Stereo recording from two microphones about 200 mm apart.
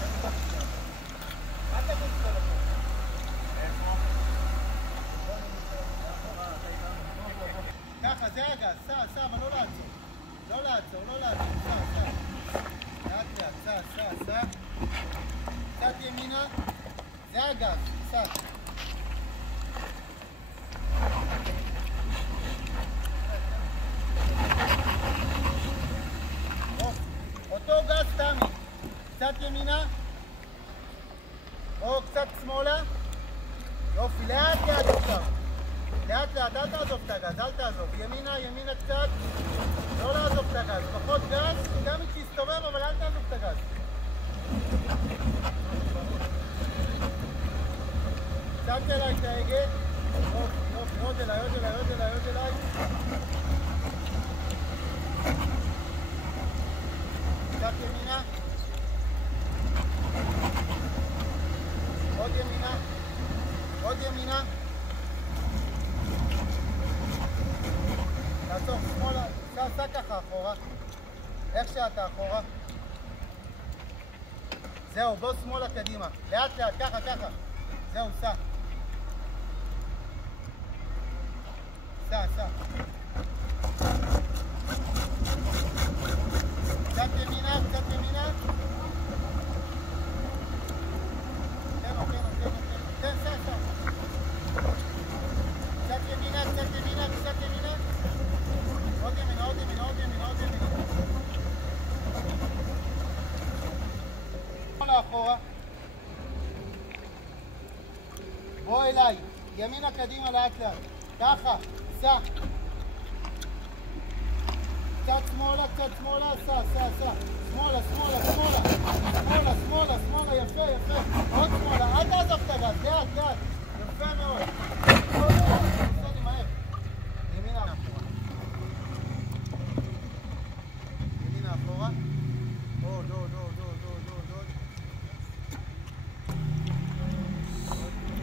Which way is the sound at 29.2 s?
30° left (ahead or behind).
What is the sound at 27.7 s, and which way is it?
Vehicle, 30° left (ahead or behind).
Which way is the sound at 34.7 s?
15° left (ahead or behind).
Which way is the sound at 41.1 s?
10° left (ahead or behind).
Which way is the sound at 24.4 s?
30° right (ahead or behind).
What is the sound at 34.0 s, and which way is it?
Vehicle, 15° left (ahead or behind).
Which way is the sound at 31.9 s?
10° left (ahead or behind).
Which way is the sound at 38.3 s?
10° left (ahead or behind).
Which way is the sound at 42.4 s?
15° left (ahead or behind).